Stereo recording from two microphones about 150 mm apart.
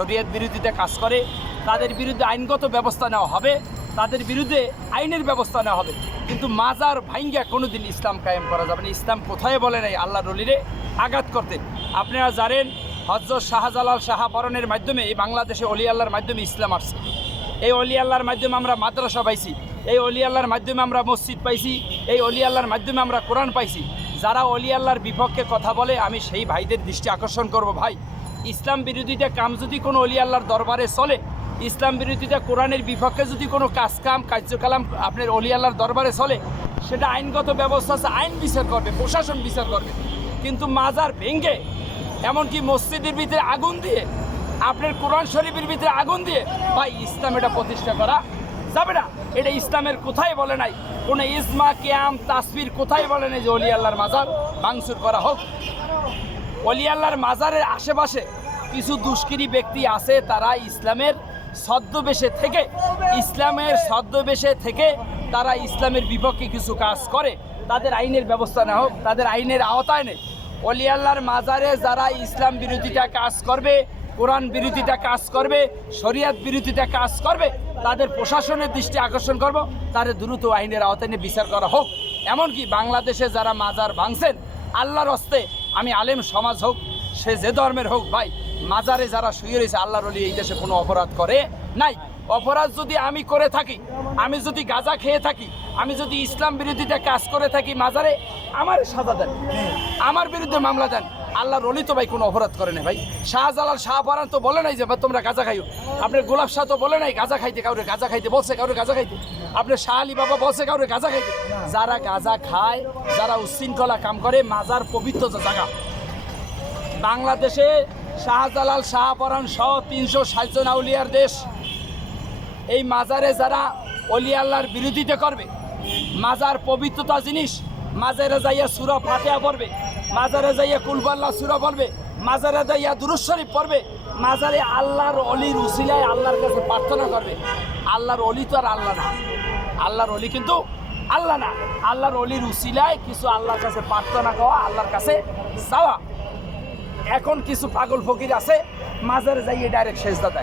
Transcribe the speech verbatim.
শরিয়ত বিরোধিতা কাজ করে তাদের বিরুদ্ধে আইনগত ব্যবস্থা নেওয়া হবে, তাদের বিরুদ্ধে আইনের ব্যবস্থা নেওয়া হবে। কিন্তু মাজার ভাঙ্গা কোনোদিন ইসলাম কায়েম করা যাবে না। ইসলাম কোথায় বলে নাই আল্লাহর ওলিরে আঘাত করতে। আপনারা জানেন হযরত শাহজালাল শাহ বরণের মাধ্যমে এই বাংলাদেশে অলি আল্লাহর মাধ্যমে ইসলাম আসছে। এই অলি আল্লাহর মাধ্যমে আমরা মাদ্রাসা পাইছি, এই অলি আল্লাহর মাধ্যমে আমরা মসজিদ পাইছি, এই অলি আল্লাহর মাধ্যমে আমরা কোরআন পাইছি। যারা অলি আল্লাহর বিপক্ষে কথা বলে আমি সেই ভাইদের দৃষ্টি আকর্ষণ করব, ভাই ইসলাম বিরোধিতা কাম যদি কোনো অলি আল্লাহর দরবারে চলে, ইসলাম বিরোধিতা কোরআনের বিপক্ষে যদি কোনো কাজ কাম কার্যকলাপ আপনার অলি আল্লাহর দরবারে চলে, সেটা আইনগত ব্যবস্থা আছে, আইন বিচার করবে, প্রশাসন বিচার করবে। কিন্তু মাজার ভেঙ্গে এমনকি মসজিদের ভিতরে আগুন দিয়ে, আপনার কোরআন শরীফের ভিতরে আগুন দিয়ে ভাই ইসলাম এটা প্রতিষ্ঠা করা যাবে না। এটা ইসলামের কোথায় বলে নাই, কোনো ইজমা কিয়াম তাসবির কোথায় বলে নাই যে অলি আল্লাহর মাজার ভাঙচুর করা হোক। অলি আল্লাহর মাজারের আশেপাশে কিছু দুষ্কৃতী ব্যক্তি আছে, তারা ইসলামের ছদ্মবেশে থেকে ইসলামের ছদ্মবেশে থেকে তারা ইসলামের বিপক্ষে কিছু কাজ করে, তাদের আইনের ব্যবস্থা না হোক, তাদের আইনের আওতায় নেই। অলি আল্লাহর মাজারে যারা ইসলাম বিরোধিতা কাজ করবে, কোরআন বিরোধিতা কাজ করবে, শরিয়ত বিরোধিতা কাজ করবে, তাদের প্রশাসনের দৃষ্টি আকর্ষণ করব, তাদের দ্রুত আইনের আওতায় নিয়ে বিচার করা হোক। এমনকি বাংলাদেশে যারা মাজার ভাঙছেন, আল্লাহর হস্তে আমি আলেম সমাজ হোক, সে যে ধর্মের হোক, ভাই মাজারে যারা শুয়ে রয়েছে আল্লাহর ওলি এই দেশে কোনো অপরাধ করে নাই। অপরাধ যদি আমি করে থাকি, আমি যদি গাঁজা খেয়ে থাকি, আমি যদি ইসলাম বিরোধিতা কাজ করে থাকি মাজারে, আমার সাজা দেন, আমার বিরুদ্ধে মামলা দেন। আল্লাহর ওলি তো ভাই কোনো অপরাধ করে না। ভাই শাহজালাল শাহ বরণ তো বলে নাই যে তোমরা গাঁজা খাইও, আপনার গোলাপ শাহ তো বলে নাই গাঁজা খাইতে, কাউরে গাঁজা খাইতে বলছে, কাউরে গাঁজা খাইতে, আপনার শাহ আলী বাবা বলছে কাউরে গাঁজা খাইতে। যারা গাঁজা খায়, যারা উচ্ছৃঙ্খলা কাম করে, মাজার পবিত্র জায়গা। বাংলাদেশে শাহজালাল শাহ বরণ সহ তিনশো ষাটজন আউলিয়ার দেশ। এই মাজারে যারা অলি আল্লাহর বিরোধিতা করবে, মাজার পবিত্রতা জিনিস, মাজারে যাইয়া সূরা ফাতিহা পড়বে, মাজারে যাইয়া কুলবাল্লাহ সূরা পড়বে, মাজারে যাইয়া দুরূদ শরীফ পড়বে, মাজারে আল্লাহর অলির উসিলায় আল্লাহর কাছে প্রার্থনা করবে। আল্লাহর অলি তো আর আল্লাহ না, আল্লাহর অলি কিন্তু আল্লাহ না। আল্লাহর অলির উসিলায় কিছু আল্লাহর কাছে প্রার্থনা করা, আল্লাহর কাছে চাওয়া। এখন কিছু পাগল ফকির আছে মাজারে যাইয়ে ডাইরেক্ট সেজদা দেয়।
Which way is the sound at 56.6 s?
5° left (ahead or behind).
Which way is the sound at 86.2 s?
10° left (ahead or behind).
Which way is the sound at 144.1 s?
15° right (ahead or behind).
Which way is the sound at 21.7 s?
5° left (ahead or behind).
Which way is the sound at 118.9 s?
20° right (ahead or behind).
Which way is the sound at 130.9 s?
20° right (ahead or behind).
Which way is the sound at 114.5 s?
20° right (ahead or behind).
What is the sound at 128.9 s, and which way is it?
A man's voice, centre (ahead or behind).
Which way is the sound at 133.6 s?
25° right (ahead or behind).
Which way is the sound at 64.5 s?
10° left (ahead or behind).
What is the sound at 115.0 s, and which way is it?
Speech, centre (ahead or behind).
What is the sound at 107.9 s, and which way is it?
Speech, centre (ahead or behind).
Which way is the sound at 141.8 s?
Centre (ahead or behind).